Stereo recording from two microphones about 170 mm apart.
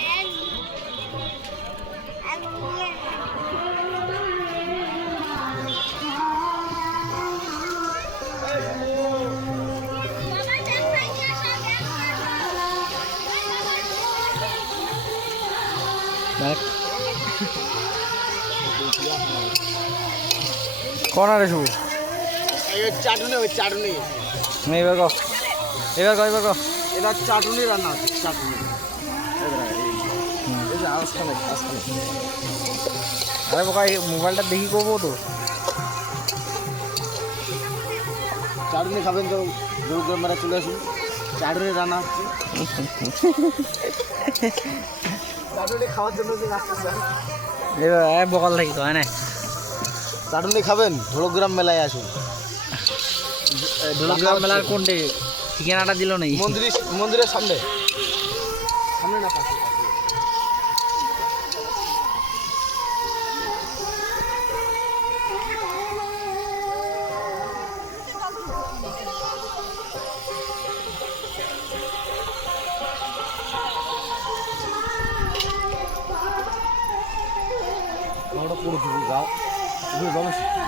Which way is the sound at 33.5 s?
5° right (ahead or behind).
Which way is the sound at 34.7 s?
10° right (ahead or behind).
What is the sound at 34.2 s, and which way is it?
Speech, centre (ahead or behind).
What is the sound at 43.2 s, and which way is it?
Speech, 20° right (ahead or behind).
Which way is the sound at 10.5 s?
75° left (ahead or behind).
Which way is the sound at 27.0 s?
20° left (ahead or behind).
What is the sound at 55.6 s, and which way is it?
Speech, 5° left (ahead or behind).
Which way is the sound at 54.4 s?
5° right (ahead or behind).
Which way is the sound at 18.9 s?
50° left (ahead or behind).